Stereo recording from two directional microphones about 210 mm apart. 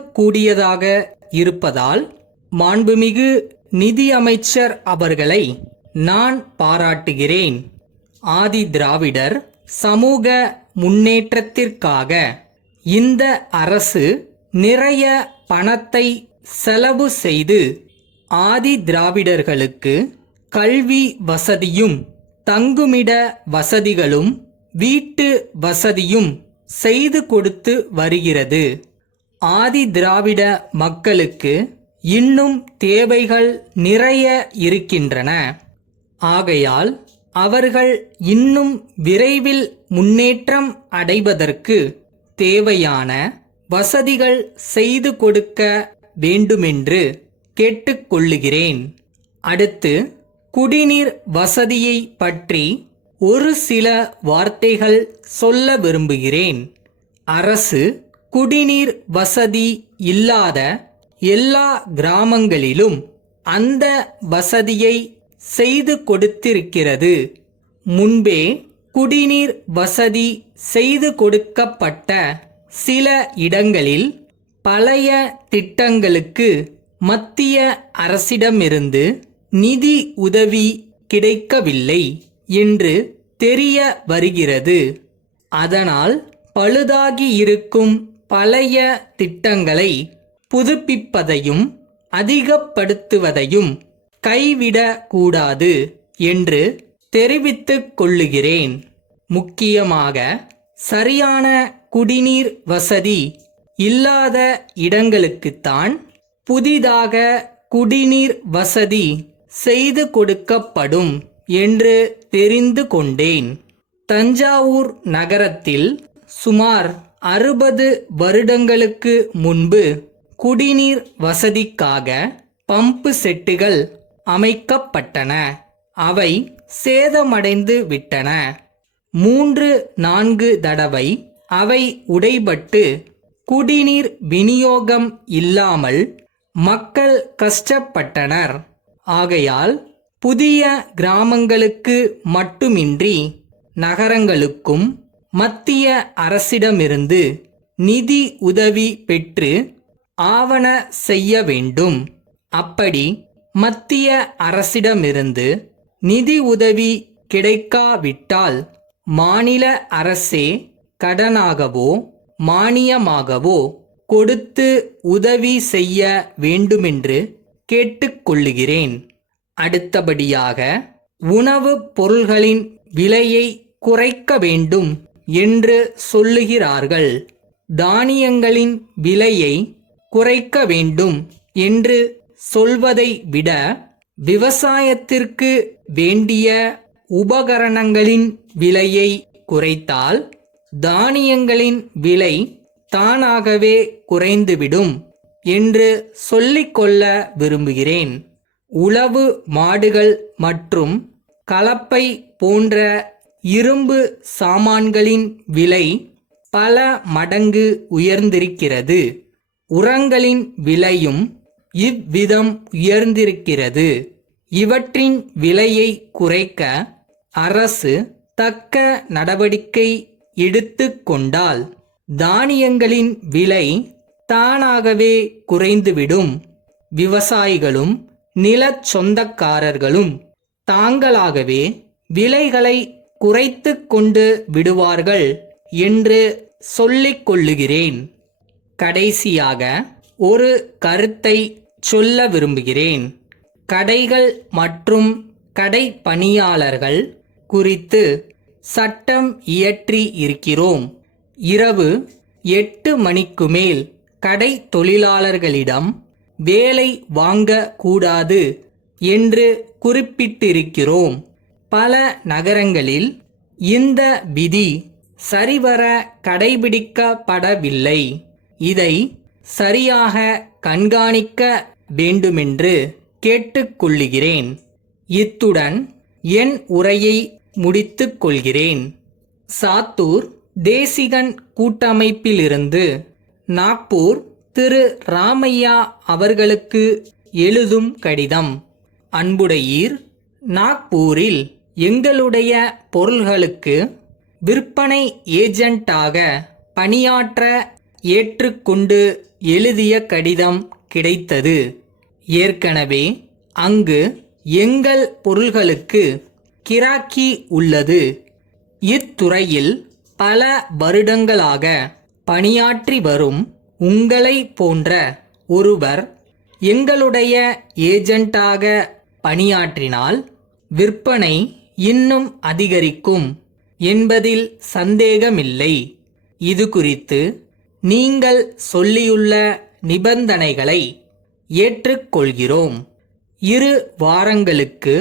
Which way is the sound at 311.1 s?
55° right (ahead or behind).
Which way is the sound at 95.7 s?
50° right (ahead or behind).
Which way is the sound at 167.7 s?
50° right (ahead or behind).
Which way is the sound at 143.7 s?
50° right (ahead or behind).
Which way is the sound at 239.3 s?
55° right (ahead or behind).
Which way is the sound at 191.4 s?
50° right (ahead or behind).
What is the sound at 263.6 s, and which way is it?
Speech, 50° right (ahead or behind).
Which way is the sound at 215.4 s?
50° right (ahead or behind).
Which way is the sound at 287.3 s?
50° right (ahead or behind).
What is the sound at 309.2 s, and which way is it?
Speech, 55° right (ahead or behind).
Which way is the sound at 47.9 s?
50° right (ahead or behind).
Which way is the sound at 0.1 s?
50° right (ahead or behind).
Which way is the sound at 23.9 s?
50° right (ahead or behind).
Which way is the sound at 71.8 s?
50° right (ahead or behind).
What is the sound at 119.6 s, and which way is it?
Speech, 50° right (ahead or behind).